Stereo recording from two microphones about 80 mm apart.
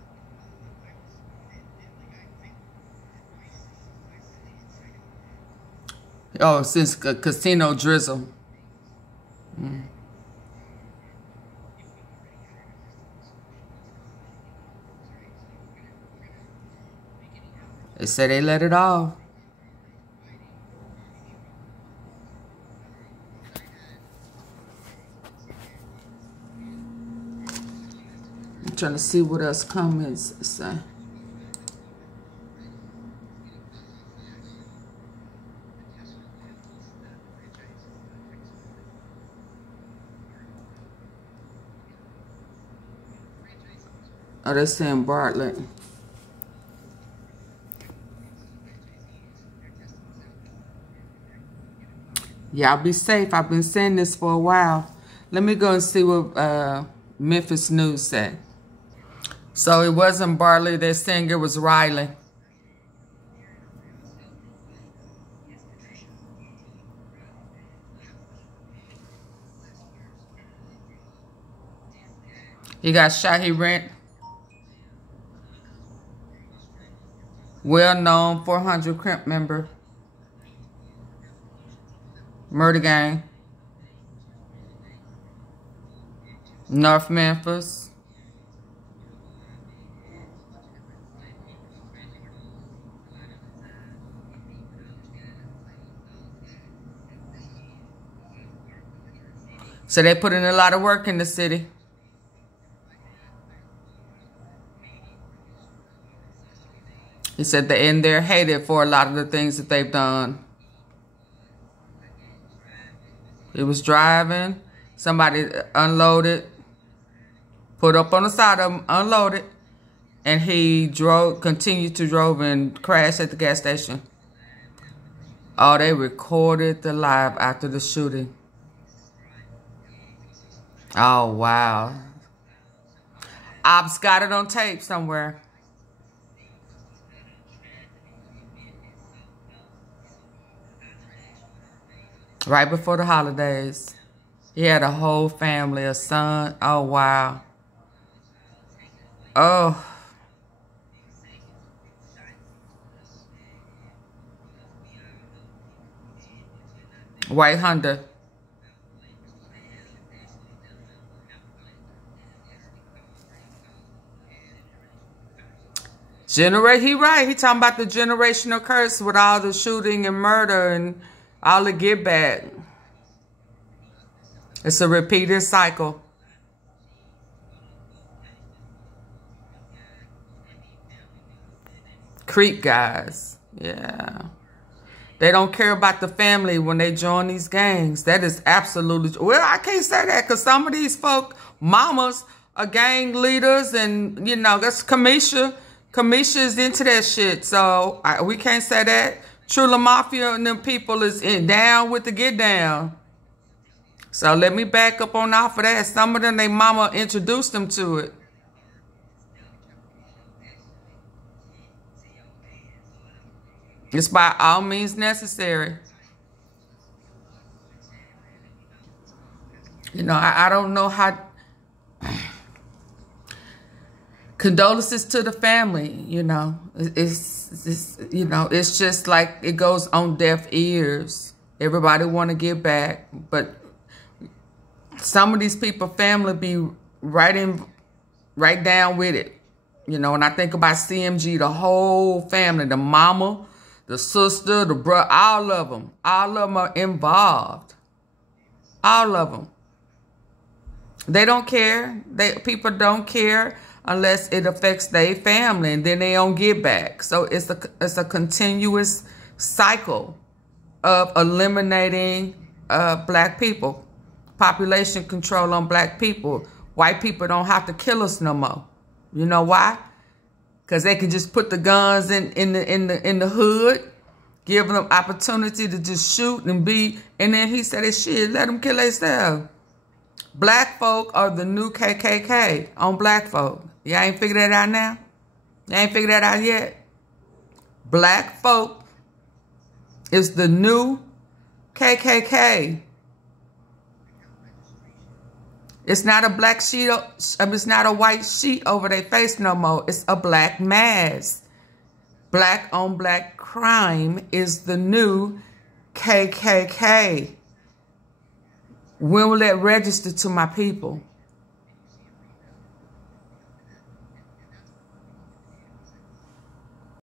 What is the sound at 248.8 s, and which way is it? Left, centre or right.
A man's voice, left.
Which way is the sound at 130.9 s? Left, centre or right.
Left.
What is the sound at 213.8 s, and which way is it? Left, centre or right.
Speech, left.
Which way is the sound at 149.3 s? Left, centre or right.
Left.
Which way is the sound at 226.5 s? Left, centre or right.
Left.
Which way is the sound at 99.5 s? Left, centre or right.
Left.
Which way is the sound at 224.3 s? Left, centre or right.
Left.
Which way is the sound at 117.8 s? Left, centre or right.
Left.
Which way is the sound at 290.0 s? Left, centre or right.
Left.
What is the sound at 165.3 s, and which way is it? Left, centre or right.
Speech, left.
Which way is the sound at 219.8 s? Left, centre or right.
Left.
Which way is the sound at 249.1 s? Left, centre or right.
Left.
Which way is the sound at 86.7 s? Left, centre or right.
Centre.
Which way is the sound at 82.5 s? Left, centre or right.
Centre.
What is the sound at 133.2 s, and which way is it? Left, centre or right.
A woman's voice, left.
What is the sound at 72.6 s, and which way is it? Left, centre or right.
Speech, centre.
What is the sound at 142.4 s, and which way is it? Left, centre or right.
Speech, left.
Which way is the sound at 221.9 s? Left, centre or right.
Centre.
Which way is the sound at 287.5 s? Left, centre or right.
Left.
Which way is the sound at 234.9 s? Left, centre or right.
Left.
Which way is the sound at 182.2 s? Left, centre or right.
Left.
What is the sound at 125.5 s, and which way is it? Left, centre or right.
Speech, left.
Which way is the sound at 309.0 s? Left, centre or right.
Left.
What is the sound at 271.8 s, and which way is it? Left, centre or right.
Speech, left.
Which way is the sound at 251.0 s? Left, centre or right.
Left.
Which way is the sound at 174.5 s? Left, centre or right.
Left.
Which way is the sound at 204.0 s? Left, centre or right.
Left.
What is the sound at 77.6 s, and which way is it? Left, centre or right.
Speech, left.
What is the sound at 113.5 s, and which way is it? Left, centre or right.
Speech, left.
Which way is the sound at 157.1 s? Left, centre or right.
Left.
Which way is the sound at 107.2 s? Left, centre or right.
Left.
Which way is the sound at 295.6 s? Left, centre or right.
Left.